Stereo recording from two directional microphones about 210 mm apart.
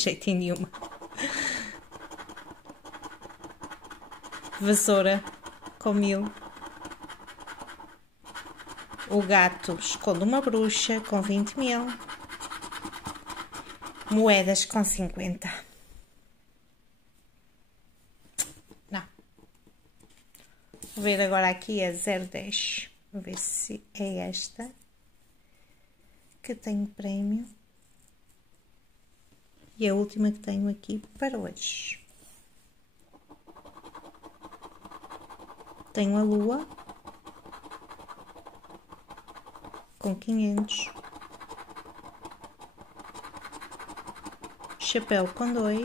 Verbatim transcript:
jeito nenhuma. Vassoura com mil. O gato esconde uma bruxa com vinte mil. Moedas com cinquenta. Não. Vou ver agora aqui a zero dez. Vou ver se é esta. Que tenho prémio. E a última que tenho aqui para hoje. Tenho a lua. Com quinhentos. Chapéu com dois.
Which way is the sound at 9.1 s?
25° left (ahead or behind).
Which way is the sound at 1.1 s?
25° left (ahead or behind).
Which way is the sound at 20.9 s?
20° left (ahead or behind).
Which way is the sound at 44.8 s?
30° left (ahead or behind).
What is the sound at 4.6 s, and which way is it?
Speech, 25° left (ahead or behind).